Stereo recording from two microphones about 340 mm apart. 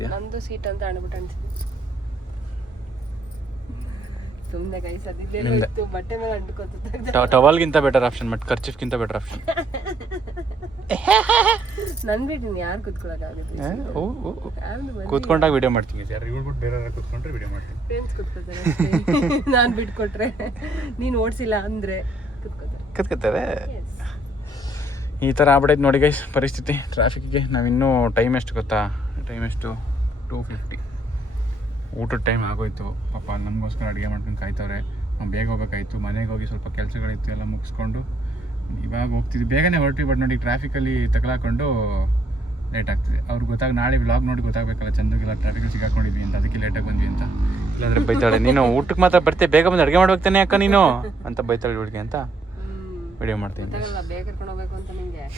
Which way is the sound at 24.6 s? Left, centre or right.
Centre.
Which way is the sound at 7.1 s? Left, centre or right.
Centre.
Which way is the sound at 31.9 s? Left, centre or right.
Centre.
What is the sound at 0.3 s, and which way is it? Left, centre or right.
Speech, right.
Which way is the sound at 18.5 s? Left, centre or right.
Centre.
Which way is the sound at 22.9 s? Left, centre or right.
Centre.